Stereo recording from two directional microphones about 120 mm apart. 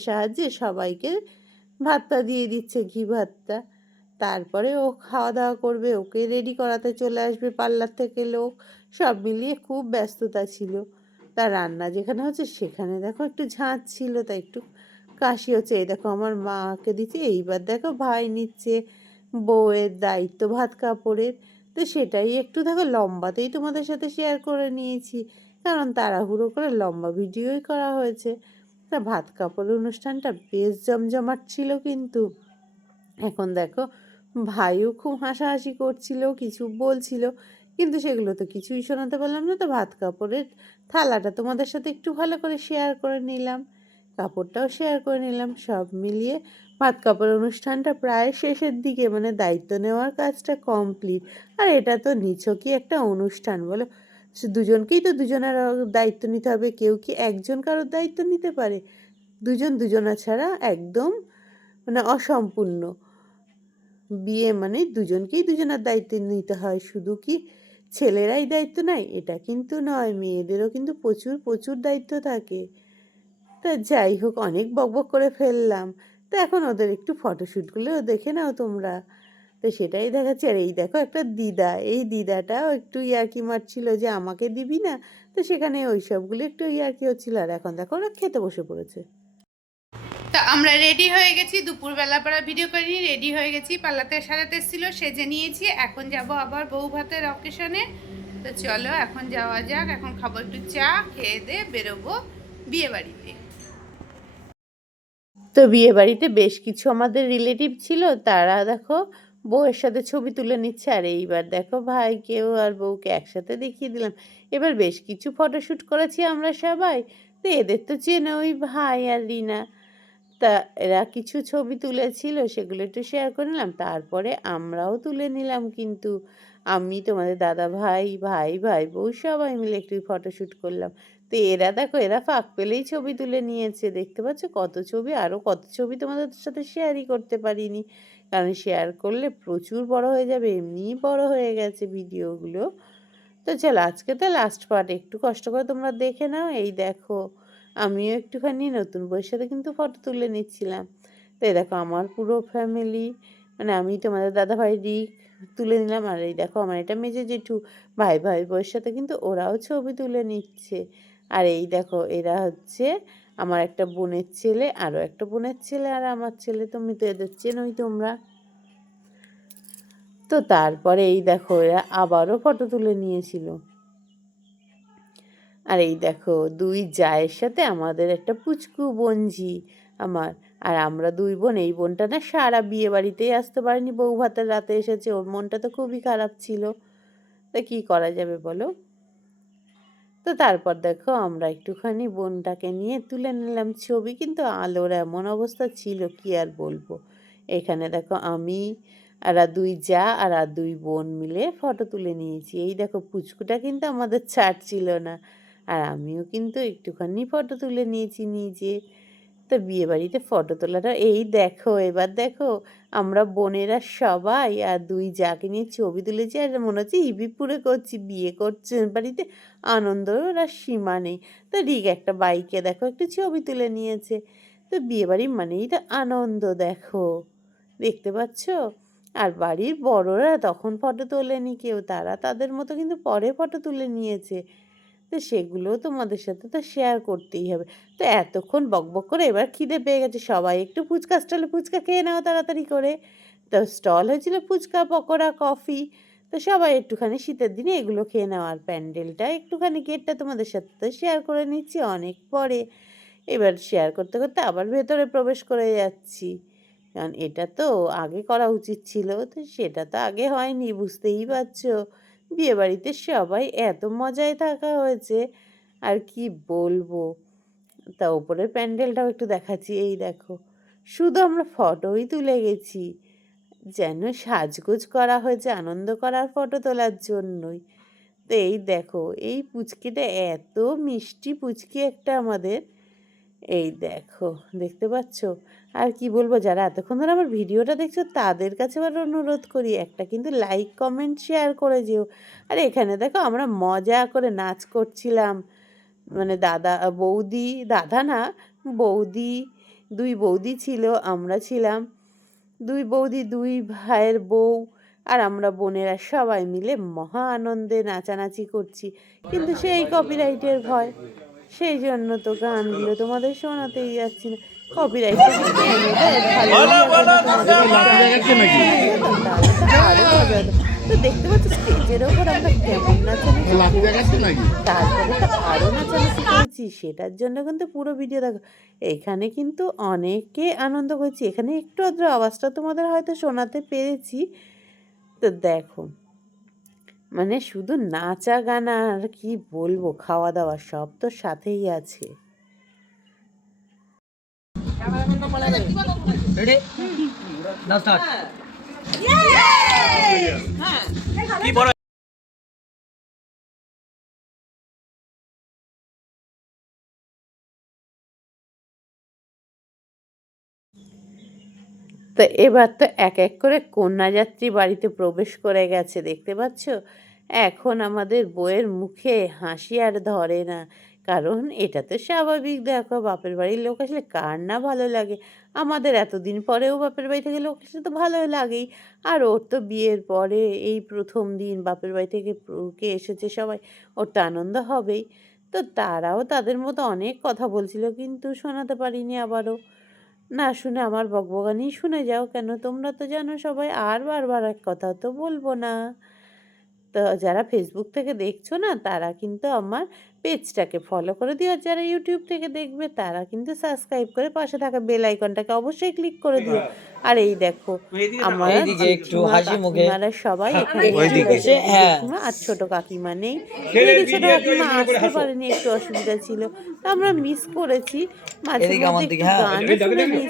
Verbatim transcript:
সাহায্যে সবাইকে ভাতটা দিয়ে দিচ্ছে, ঘি ভাতটা। তারপরে ও খাওয়া দাওয়া করবে, ওকে রেডি করাতে চলে আসবে পার্লার থেকে লোক। সব মিলিয়ে খুব ব্যস্ততা ছিল। তার রান্না যেখানে হচ্ছে সেখানে দেখো একটু ঝাঁঝ ছিল, তাই একটু কাশি হচ্ছে। এই দেখো আমার মাকে দিচ্ছে, এইবার দেখো ভাই নিচ্ছে বউয়ের দায়িত্ব ভাত কাপড়ের। তো সেটাই একটু দেখো লম্বাতেই তোমাদের সাথে শেয়ার করে নিয়েছি, কারণ তাড়াহুড়ো করে লম্বা ভিডিওই করা হয়েছে। তা ভাত কাপড়ের অনুষ্ঠানটা বেশ জমজমাট ছিল। কিন্তু এখন দেখো ভাইও খুব হাসাহাসি করছিল, কিছু বলছিল, কিন্তু সেগুলো তো কিছুই শোনাতে পারলাম না। তো ভাত কাপড়ের থালাটা তোমাদের সাথে একটু ভালো করে শেয়ার করে নিলাম, কাপড়টাও শেয়ার করে নিলাম। সব মিলিয়ে ভাত কাপড়ের অনুষ্ঠানটা প্রায় শেষের দিকে, মানে দায়িত্ব নেওয়ার কাজটা কমপ্লিট। আর এটা তো নিছকই একটা অনুষ্ঠান বলো, দুজনকেই তো দুজনের দায়িত্ব নিতে হবে। কেউ কি একজন কারোর দায়িত্ব নিতে পারে? দুজন দুজনা ছাড়া একদম মানে অসম্পূর্ণ বিয়ে, মানে দুজনকেই দুজনের দায়িত্ব নিতে হয়। শুধু কি ছেলেরাই দায়িত্ব নেয় এটা কিন্তু নয়, মেয়েদেরও কিন্তু প্রচুর প্রচুর দায়িত্ব থাকে। তা যাই হোক, অনেক বকবক করে ফেললাম। তো এখন ওদের একটু ফটোশ্যুটগুলোও দেখে নাও তোমরা। তো সেটাই দেখাচ্ছি। আর এই দেখো একটা দিদা, এই দিদাটাও একটু ইয়ার্কি মারছিল যে আমাকে দিবি না। তো সেখানে ওই সবগুলো একটু ইয়ার্কি হচ্ছিল। আর এখন দেখো ওরা খেতে বসে পড়েছে। তো আমরা রেডি হয়ে গেছি, দুপুরবেলা পরে ভিডিও করিনি, রেডি হয়ে গেছি। পাল্লাতে সাজাতে এসেছিলো, সেজে নিয়েছি। এখন যাব আবার বউ ভাতের অকেশনে। তো চলো এখন যাওয়া যাক। এখন খাবো একটু চা, খেয়ে দিয়ে বেরোবো বিয়ে বাড়িতে। তো বিয়ে বাড়িতে বেশ কিছু আমাদের রিলেটিভ ছিল, তারা দেখো বউয়ের সাথে ছবি তুলে নিচ্ছে। আর এইবার দেখো ভাইকেও আর বউকে একসাথে দেখিয়ে দিলাম। এবার বেশ কিছু ফটোশ্যুট করেছি আমরা সবাই। তো এদের তো চেনে ওই ভাই আর রিনা। তা এরা কিছু ছবি তুলেছিল, সেগুলো একটু শেয়ার করে নিলাম। তারপরে আমরাও তুলে নিলাম, কিন্তু আমি তোমাদের দাদা ভাই ভাই ভাই বউ সবাই মিলে একটু ফটোশ্যুট করলাম। তো এরা দেখো এরা ফাঁক পেলেই ছবি তুলে নিয়েছে, দেখতে পাচ্ছ কত ছবি। আরও কত ছবি তোমাদের সাথে শেয়ারই করতে পারিনি, কারণ শেয়ার করলে প্রচুর বড় হয়ে যাবে, এমনিই বড় হয়ে গেছে ভিডিওগুলো। তো চলো আজকে তো লাস্ট পার্ট, একটু কষ্ট করে তোমরা দেখে নাও। এই দেখো আমিও একটুখানি নতুন বউয়ের সাথে কিন্তু ফটো তুলে নিচ্ছিলাম। তো এই দেখো আমার পুরো ফ্যামিলি, মানে আমি তোমাদের দাদা ভাই রিক তুলে নিলাম। আর এই দেখো আমার এটা মেজো জেঠু ভাই ভাই বউয়ের সাথে কিন্তু ওরাও ছবি তুলে নিচ্ছে। আর এই দেখো এরা হচ্ছে আমার একটা বোনের ছেলে, আরও একটা বোনের ছেলে আর আমার ছেলে। তুমি তো এদের চেনোই তোমরা। তো তারপরে এই দেখো এরা আবারও ফটো তুলে নিয়েছিল। আর এই দেখো দুই জায়ের সাথে আমাদের একটা পুচকু বোনঝি আমার। আর আমরা দুই বোন, এই বোনটা না সারা বিয়ে বাড়িতেই আসতে পারেনি, বউ ভাতের রাতে এসেছে। ওর মনটা তো খুবই খারাপ ছিল, তা কী করা যাবে বলো। তো তারপর দেখো আমরা একটুখানি বোনটাকে নিয়ে তুলে নিলাম ছবি, কিন্তু আলোর এমন অবস্থা ছিল কি আর বলবো। এখানে দেখো আমি আর দুই যা আর আর দুই বোন মিলে ফটো তুলে নিয়েছি। এই দেখো পুচকুটা কিন্তু আমাদের ছাড়ছিল না, আর আমিও কিন্তু একটুখানি ফটো তুলে নিয়েছি নিজে। তো বিয়ে বাড়িতে ফটো তোলাটা এই দেখো, এবার দেখো আমরা বোনেরা সবাই আর দুই যাকে নিয়ে ছবি তুলেছি। আর মনে হচ্ছে ইবি পুরে করছি, বিয়ে করছে বাড়িতে, আনন্দর আর সীমা নেই। তো ঠিক একটা বাইকে দেখো একটু ছবি তুলে নিয়েছে। তো বিয়ে বাড়ি মানেই তো আনন্দ দেখো। দেখতে পাচ্ছ? আর বাড়ির বড়রা তখন ফটো তোলেনি কেউ, তারা তাদের মতো কিন্তু পরে ফটো তুলে নিয়েছে। তো সেগুলোও তোমাদের সাথে তো শেয়ার করতেই হবে। তো এতক্ষণ বকবক করে এবার খিদে পেয়ে গেছে, সবাই একটু ফুচকা স্টলে ফুচকা খেয়ে নাও তাড়াতাড়ি করে। তো স্টল হয়েছিল ফুচকা, পকোড়া, কফি। তো সবাই একটুখানি শীতের দিনে এগুলো খেয়ে নাও। আর প্যান্ডেলটা একটুখানি গেটটা তোমাদের সাথে তো শেয়ার করে নিচ্ছি অনেক পরে। এবার শেয়ার করতে করতে আবার ভেতরে প্রবেশ করে যাচ্ছি, কারণ এটা তো আগে করা উচিত ছিল, তো সেটা তো আগে হয়নি, বুঝতেই পারছো। বিয়েবাড়িতে সবাই এত মজায় থাকা হয়েছে আর কি বলবো। তা ওপরের প্যান্ডেলটাও একটু দেখাচ্ছি, এই দেখো, শুধু আমরা ফটোই তুলে গেছি, যেন সাজগোজ করা হয়েছে আনন্দ করার ফটো তোলার জন্যই। তো এই দেখো, এই পুচকিটা এত মিষ্টি পুচকি একটা আমাদের, এই দেখো, দেখতে পাচ্ছ। আর কি বলবো, যারা এতক্ষণ ধরে আমার ভিডিওটা দেখছো তাদের কাছে আবার অনুরোধ করি, একটা কিন্তু লাইক কমেন্ট শেয়ার করে যেও। আর এখানে দেখো আমরা মজা করে নাচ করছিলাম, মানে দাদা বৌদি, দাদা না বৌদি, দুই বৌদি ছিল, আমরা ছিলাম দুই বৌদি, দুই ভাইয়ের বউ, আর আমরা বোনেরা সবাই মিলে মহা আনন্দে নাচানাচি করছি। কিন্তু সেই কপিরাইটের ভয়, সেই জন্য তো গানগুলো তোমাদের শোনাতেই যাচ্ছি না। কপিরাইট আরো মজা। তো দেখতে পাচ্ছ স্টেজের ওপর আমরা কেমন নাচানাচি, তারপরে তো আরো নাচানাচি করেছি, সেটার জন্য কিন্তু পুরো ভিডিও দেখো। এখানে কিন্তু অনেকে আনন্দ করছি, এখানে একটু আদ্র আওয়াজটা তোমাদের হয়তো শোনাতে পেরেছি। তো দেখো, মানে শুধু নাচা গানা আর কি বলবো, খাওয়া দাওয়া সব তো সাথেই আছে। তো এবার তো এক এক করে কন্যাযাত্রী বাড়িতে প্রবেশ করে গেছে, দেখতে পাচ্ছ। এখন আমাদের বউয়ের মুখে হাসি আর ধরে না, কারণ এটা তো স্বাভাবিক। দেখো, বাপের বাড়ির লোক আসলে কার না ভালো লাগে। আমাদের এতদিন পরেও বাপের বাড়ি থেকে লোক আসলে তো ভালোই লাগেই। আর ওর তো বিয়ের পরে এই প্রথম দিন বাপের বাড়ি থেকে কে এসেছে সবাই, ওর তো আনন্দ হবেই। তো তারাও তাদের মতো অনেক কথা বলছিল, কিন্তু শোনাতে পারিনি। আবারও না শুনে আমার বকবগানি শুনে যাও, কেন তোমরা তো জানো সবাই। আর বারবার এক কথা তো বলবো না। তো যারা ফেসবুক থেকে দেখছো না, তারা কিন্তু আমার পেজটাকে ফলো করে দিও। আর যারা ইউটিউব থেকে দেখবে তারা কিন্তু সাবস্ক্রাইব করে পাশে থাকা বেল আইকনটাকে অবশ্যই ক্লিক করে দিও। আর এই দেখো, আমার কাকিমারা সবাই এখানে, আর ছোট কাকিমা নেই, ছোট কাকিমা আসতে পারেনি, একটু অসুবিধা ছিল, আমরা মিস করেছি। মাঝে মধ্যে গান শুনে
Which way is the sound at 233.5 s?
25° right (ahead or behind).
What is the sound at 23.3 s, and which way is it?
A woman's voice, 30° right (ahead or behind).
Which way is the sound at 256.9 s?
25° right (ahead or behind).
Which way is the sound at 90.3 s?
5° right (ahead or behind).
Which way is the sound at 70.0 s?
30° right (ahead or behind).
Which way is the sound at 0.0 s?
30° right (ahead or behind).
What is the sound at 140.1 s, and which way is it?
A woman's voice, 30° right (ahead or behind).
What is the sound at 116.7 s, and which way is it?
A woman's voice, 30° right (ahead or behind).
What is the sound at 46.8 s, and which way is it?
A woman's voice, 25° right (ahead or behind).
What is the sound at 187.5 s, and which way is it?
A woman's voice, 30° right (ahead or behind).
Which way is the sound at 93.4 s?
5° left (ahead or behind).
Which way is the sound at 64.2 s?
30° right (ahead or behind).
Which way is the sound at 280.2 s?
25° right (ahead or behind).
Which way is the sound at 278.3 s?
25° right (ahead or behind).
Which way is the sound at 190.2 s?
25° right (ahead or behind).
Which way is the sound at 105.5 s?
30° right (ahead or behind).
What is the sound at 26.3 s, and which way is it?
A woman's voice, 20° right (ahead or behind).